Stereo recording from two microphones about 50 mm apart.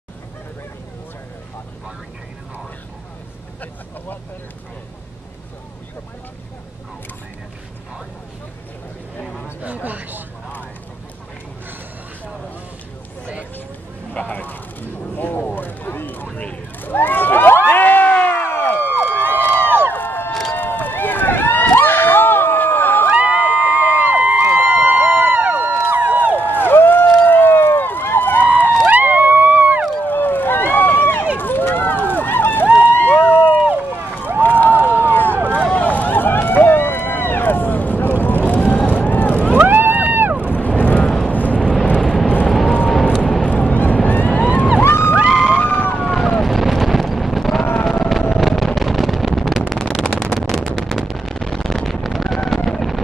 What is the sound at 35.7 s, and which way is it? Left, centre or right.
Run, left.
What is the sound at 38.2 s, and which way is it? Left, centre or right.
Vehicle, left.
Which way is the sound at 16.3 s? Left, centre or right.
Left.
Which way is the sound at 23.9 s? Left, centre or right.
Right.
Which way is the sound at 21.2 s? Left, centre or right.
Left.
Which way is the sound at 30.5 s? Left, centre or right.
Left.